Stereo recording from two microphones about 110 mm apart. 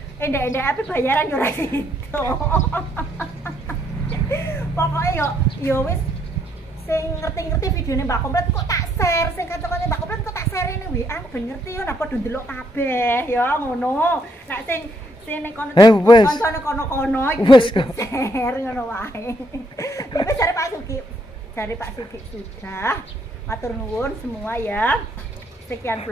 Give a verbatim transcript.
Endak-endak apa bayaran yo ora sido. Pokoknya yo yo wis sing ngerti-ngerti videone Mbak Komplit kok tak share, sing kanca-kanca Mbak Komplit kok tak share ini W A ben ngerti yo napa do ndelok kabeh ya ngono. Nek sing sing nek kono kono kono-kono iki wis share ngono wae. Wis jare Pak Sugi, jare Pak Sugi sudah. Matur nuwun semua ya. Sekian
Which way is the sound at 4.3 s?
20° left (ahead or behind).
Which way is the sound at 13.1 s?
20° left (ahead or behind).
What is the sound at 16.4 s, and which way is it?
Speech, 25° left (ahead or behind).